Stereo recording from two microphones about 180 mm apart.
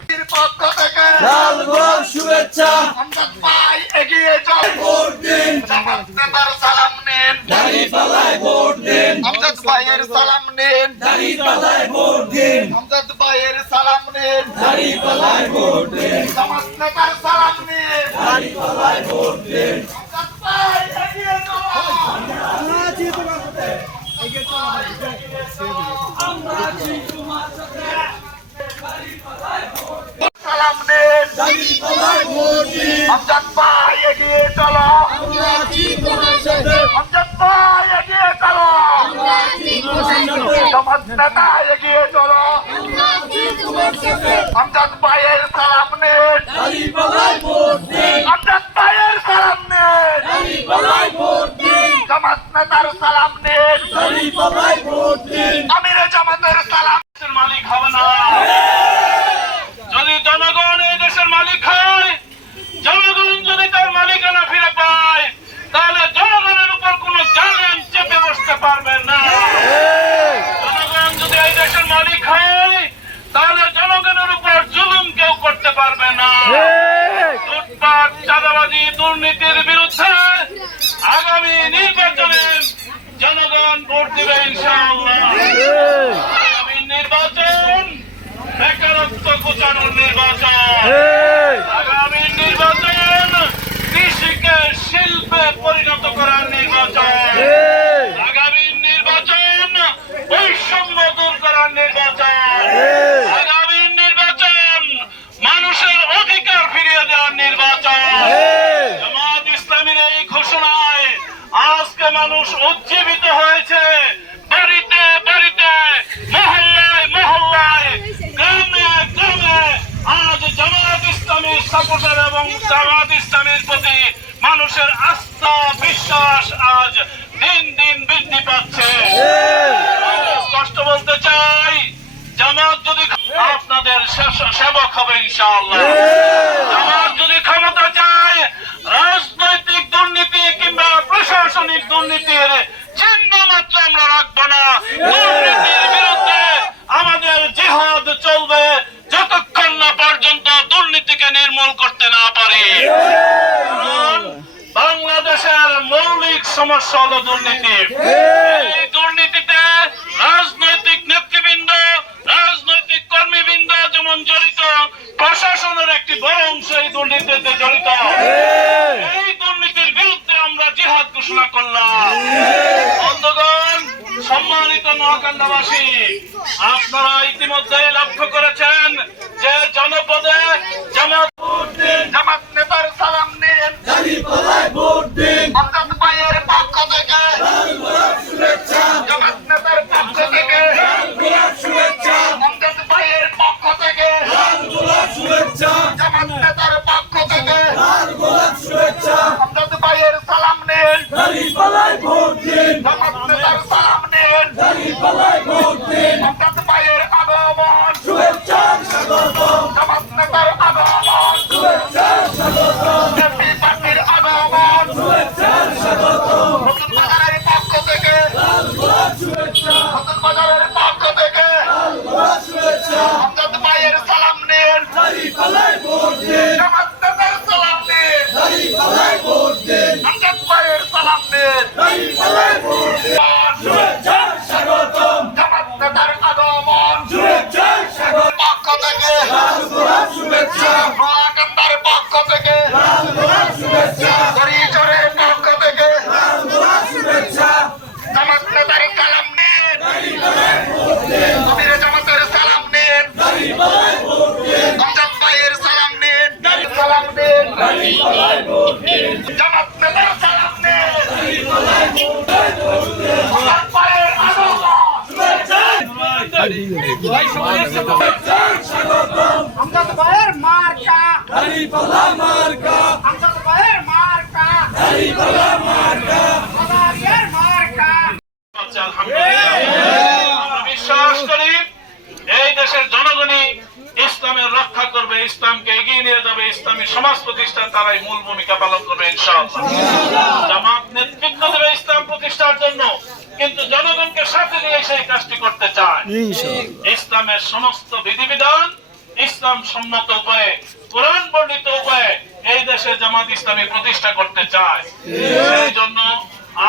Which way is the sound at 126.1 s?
5° right (ahead or behind).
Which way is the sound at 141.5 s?
15° right (ahead or behind).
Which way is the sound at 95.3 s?
15° left (ahead or behind).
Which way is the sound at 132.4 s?
Centre (ahead or behind).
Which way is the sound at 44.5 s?
25° left (ahead or behind).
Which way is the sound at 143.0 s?
20° right (ahead or behind).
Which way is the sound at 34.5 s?
15° left (ahead or behind).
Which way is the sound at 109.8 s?
25° left (ahead or behind).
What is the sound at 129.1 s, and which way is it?
Speech, 15° left (ahead or behind).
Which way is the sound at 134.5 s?
5° left (ahead or behind).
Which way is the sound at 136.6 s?
15° right (ahead or behind).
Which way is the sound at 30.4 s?
Centre (ahead or behind).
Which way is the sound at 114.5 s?
Centre (ahead or behind).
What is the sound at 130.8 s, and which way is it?
Speech, 5° right (ahead or behind).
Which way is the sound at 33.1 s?
25° left (ahead or behind).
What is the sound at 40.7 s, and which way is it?
Speech, 20° left (ahead or behind).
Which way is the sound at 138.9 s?
10° right (ahead or behind).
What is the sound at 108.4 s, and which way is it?
Crowd, centre (ahead or behind).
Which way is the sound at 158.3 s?
5° right (ahead or behind).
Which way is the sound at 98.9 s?
50° left (ahead or behind).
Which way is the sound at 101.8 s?
55° left (ahead or behind).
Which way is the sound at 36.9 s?
25° left (ahead or behind).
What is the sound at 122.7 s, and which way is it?
Speech, 15° right (ahead or behind).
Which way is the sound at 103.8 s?
5° left (ahead or behind).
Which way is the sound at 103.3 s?
25° left (ahead or behind).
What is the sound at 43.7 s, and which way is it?
Speech, 30° right (ahead or behind).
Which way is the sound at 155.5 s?
5° left (ahead or behind).